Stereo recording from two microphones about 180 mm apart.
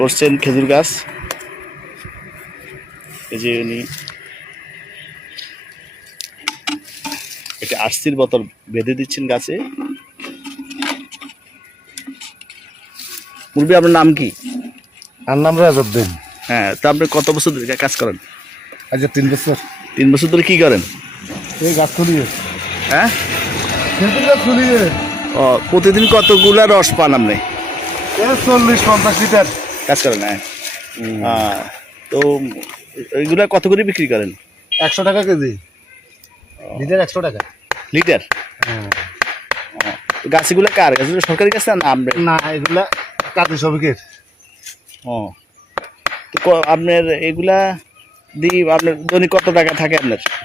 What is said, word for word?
করছেন খেজুর গাছ, এই যে উনি একটা আরসির বোতল বেঁধে দিচ্ছেন গাছে। মুরব্বি, আপনার নাম কি? আমার নাম রাজউদ্দিন। হ্যাঁ, তা আপনি কত বছর ধরে কাজ করেন? আচ্ছা, তিন বছর। তিন বছর ধরে কি করেন? এই গাছ তুলিয়ে। হ্যাঁ, ও, প্রতিদিন কতগুলা রস পান আপনি? চল্লিশ পঞ্চাশ লিটার কাজ করেন। হ্যাঁ, তো এইগুলা কত করে বিক্রি করেন? একশো টাকা কেজি। লিটার একশো টাকা লিটার। গাছগুলো কার? গাছগুলো সরকারি গাছ না? না, এগুলা কাজী শ্রমিকের। ও, তো আপনার এগুলা দিয়ে আপনার দৈনিক কত টাকা থাকে আপনার?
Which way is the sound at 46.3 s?
5° right (ahead or behind).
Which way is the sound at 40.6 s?
5° right (ahead or behind).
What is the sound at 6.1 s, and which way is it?
Clock, 5° right (ahead or behind).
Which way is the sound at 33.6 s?
10° right (ahead or behind).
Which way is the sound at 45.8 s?
10° right (ahead or behind).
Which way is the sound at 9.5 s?
5° right (ahead or behind).